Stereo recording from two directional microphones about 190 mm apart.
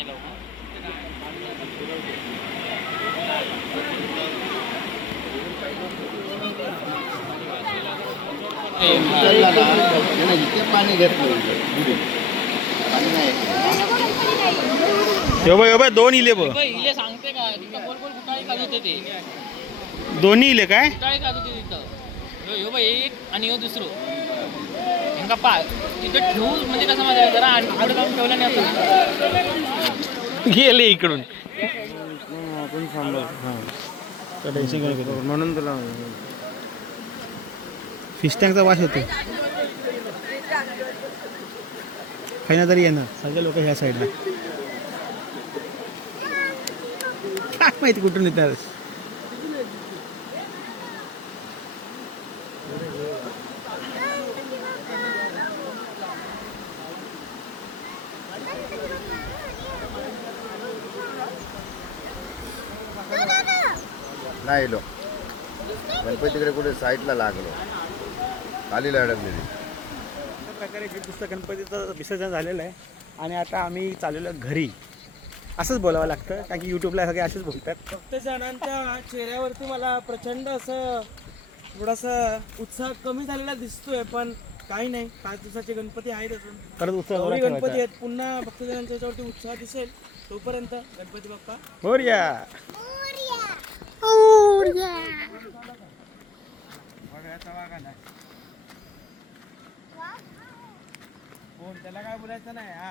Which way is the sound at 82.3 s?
25° right (ahead or behind).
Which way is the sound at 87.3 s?
30° right (ahead or behind).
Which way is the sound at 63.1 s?
70° right (ahead or behind).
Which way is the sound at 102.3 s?
Centre (ahead or behind).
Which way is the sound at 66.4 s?
20° left (ahead or behind).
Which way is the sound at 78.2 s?
30° right (ahead or behind).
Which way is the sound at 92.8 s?
50° right (ahead or behind).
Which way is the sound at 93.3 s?
30° right (ahead or behind).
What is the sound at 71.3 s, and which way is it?
Speech, 10° right (ahead or behind).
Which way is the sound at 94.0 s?
15° right (ahead or behind).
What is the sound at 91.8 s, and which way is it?
Speech, 5° right (ahead or behind).